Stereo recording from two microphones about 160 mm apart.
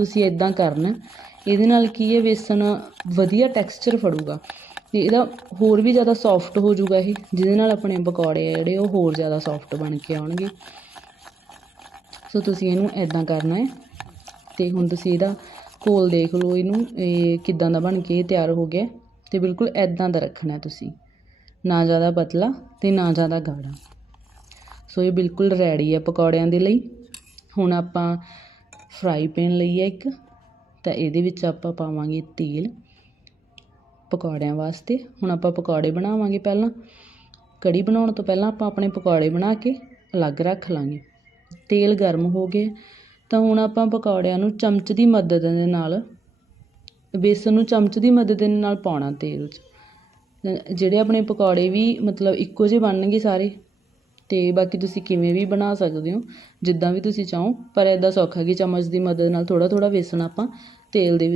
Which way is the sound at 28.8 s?
25° right (ahead or behind).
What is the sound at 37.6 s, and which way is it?
A woman's voice, 20° right (ahead or behind).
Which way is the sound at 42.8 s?
20° right (ahead or behind).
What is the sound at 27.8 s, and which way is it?
A woman's voice, 20° right (ahead or behind).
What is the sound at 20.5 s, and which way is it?
A woman's voice, 25° right (ahead or behind).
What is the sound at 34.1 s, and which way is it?
A woman's voice, 25° right (ahead or behind).